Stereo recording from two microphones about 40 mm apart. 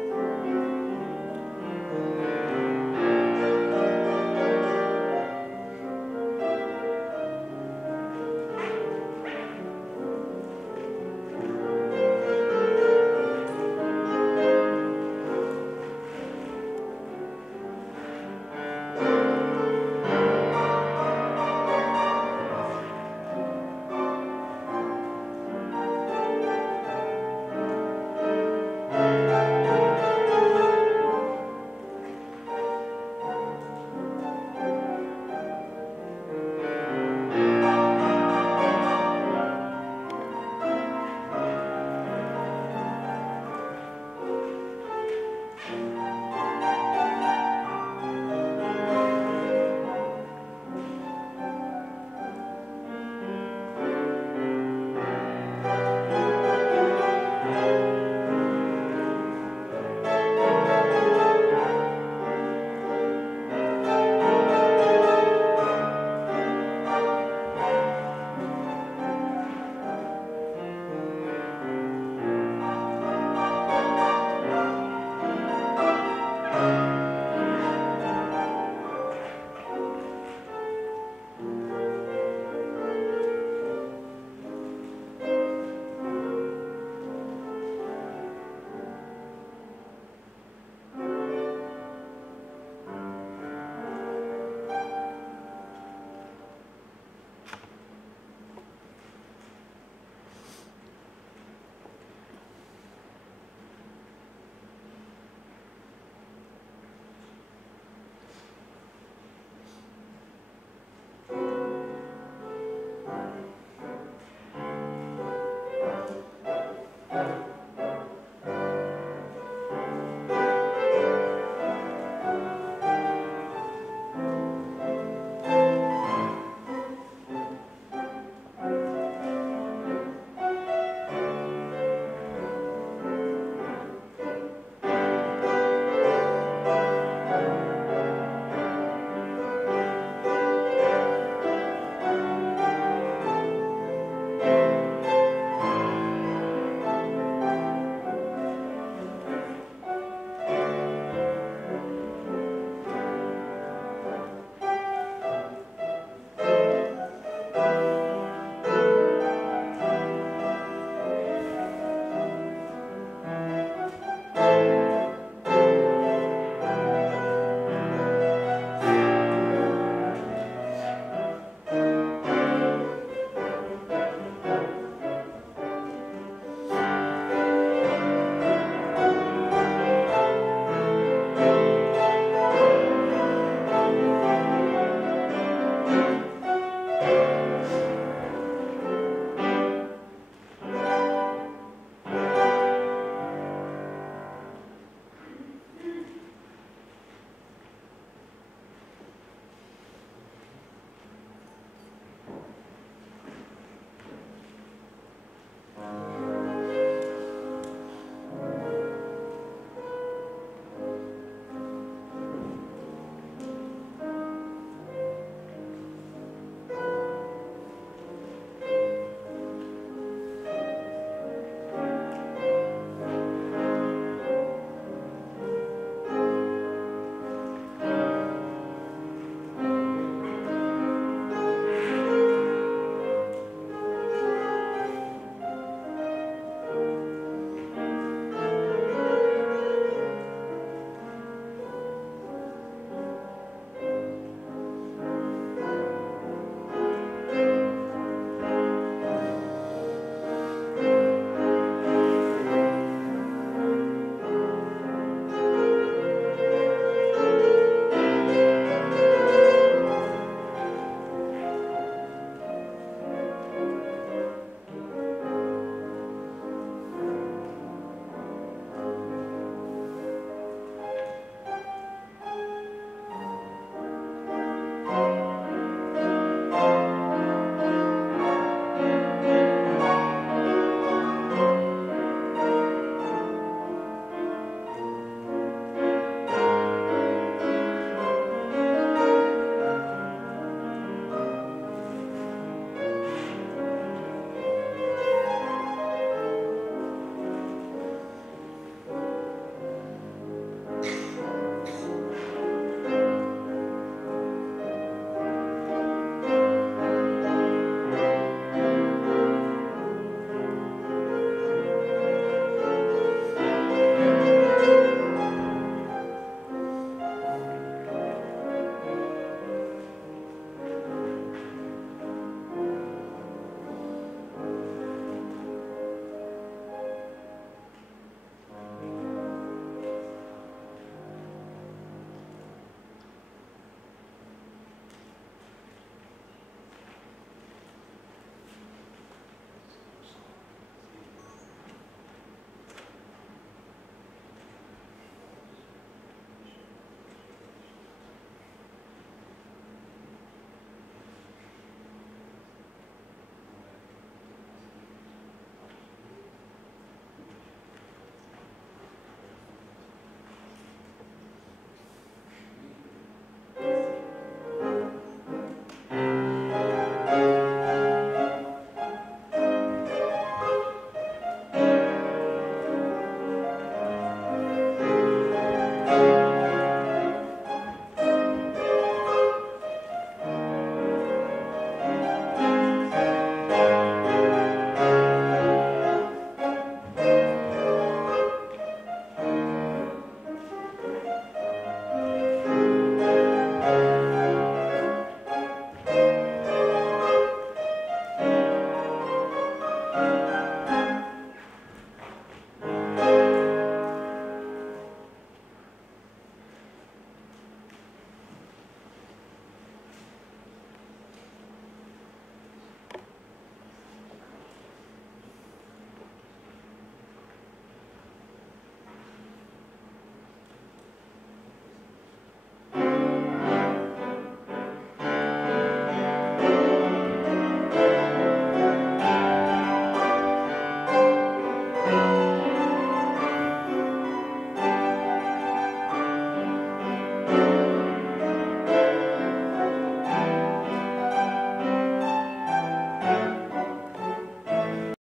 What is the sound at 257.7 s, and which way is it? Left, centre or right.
Music, centre.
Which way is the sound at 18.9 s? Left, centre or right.
Centre.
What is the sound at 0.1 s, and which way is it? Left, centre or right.
Music, centre.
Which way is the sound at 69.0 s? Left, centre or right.
Centre.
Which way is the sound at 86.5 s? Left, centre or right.
Right.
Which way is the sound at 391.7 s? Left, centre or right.
Centre.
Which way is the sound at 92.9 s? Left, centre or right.
Centre.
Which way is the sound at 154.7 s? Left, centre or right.
Centre.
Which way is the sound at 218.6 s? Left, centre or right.
Centre.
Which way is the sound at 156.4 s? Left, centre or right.
Centre.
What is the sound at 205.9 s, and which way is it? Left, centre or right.
Music, centre.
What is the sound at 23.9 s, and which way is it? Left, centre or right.
Music, centre.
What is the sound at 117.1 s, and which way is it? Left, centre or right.
Music, centre.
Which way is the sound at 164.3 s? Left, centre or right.
Centre.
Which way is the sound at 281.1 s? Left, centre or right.
Centre.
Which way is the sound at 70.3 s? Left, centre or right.
Centre.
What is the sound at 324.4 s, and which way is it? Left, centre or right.
Music, centre.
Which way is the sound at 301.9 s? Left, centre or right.
Centre.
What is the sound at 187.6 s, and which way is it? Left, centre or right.
Music, centre.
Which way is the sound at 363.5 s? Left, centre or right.
Centre.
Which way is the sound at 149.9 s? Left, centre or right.
Centre.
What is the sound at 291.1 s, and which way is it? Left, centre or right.
Music, centre.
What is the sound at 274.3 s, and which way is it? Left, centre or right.
Music, centre.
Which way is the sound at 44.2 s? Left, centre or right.
Centre.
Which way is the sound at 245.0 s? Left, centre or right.
Centre.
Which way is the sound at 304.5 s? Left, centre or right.
Centre.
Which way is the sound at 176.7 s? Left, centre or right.
Centre.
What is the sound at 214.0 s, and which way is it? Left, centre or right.
Music, centre.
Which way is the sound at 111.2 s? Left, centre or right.
Centre.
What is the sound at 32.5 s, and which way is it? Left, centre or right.
Music, centre.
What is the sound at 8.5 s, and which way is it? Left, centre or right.
Music, centre.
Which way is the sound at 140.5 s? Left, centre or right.
Centre.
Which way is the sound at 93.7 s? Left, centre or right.
Centre.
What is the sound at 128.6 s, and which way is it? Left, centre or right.
Music, centre.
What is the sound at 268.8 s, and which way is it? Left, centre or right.
Music, centre.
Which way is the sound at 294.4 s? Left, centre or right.
Centre.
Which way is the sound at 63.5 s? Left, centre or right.
Centre.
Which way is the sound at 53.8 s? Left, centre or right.
Centre.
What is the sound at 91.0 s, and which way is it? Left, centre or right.
Music, centre.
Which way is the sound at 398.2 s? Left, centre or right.
Centre.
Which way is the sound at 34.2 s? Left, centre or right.
Centre.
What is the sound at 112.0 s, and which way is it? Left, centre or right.
Music, right.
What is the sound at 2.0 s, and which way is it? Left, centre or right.
Music, centre.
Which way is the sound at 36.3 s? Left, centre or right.
Centre.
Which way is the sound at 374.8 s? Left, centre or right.
Centre.